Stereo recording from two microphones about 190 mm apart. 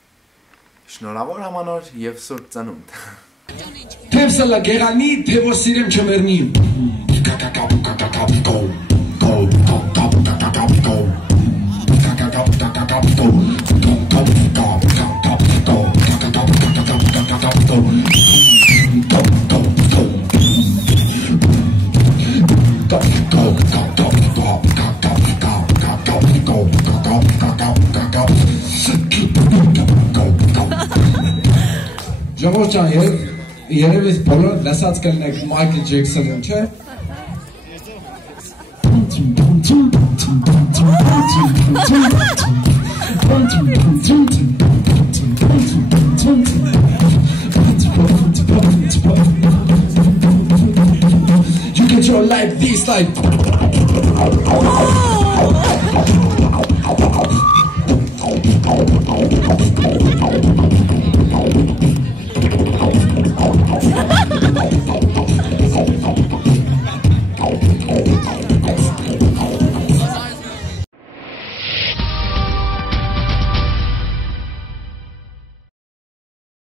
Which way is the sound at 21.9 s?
60° left (ahead or behind).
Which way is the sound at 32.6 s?
60° left (ahead or behind).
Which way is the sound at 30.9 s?
60° left (ahead or behind).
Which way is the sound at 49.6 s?
55° left (ahead or behind).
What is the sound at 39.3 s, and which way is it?
Beatboxing, 60° left (ahead or behind).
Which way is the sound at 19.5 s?
60° left (ahead or behind).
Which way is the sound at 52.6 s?
40° left (ahead or behind).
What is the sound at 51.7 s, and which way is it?
Music, 60° left (ahead or behind).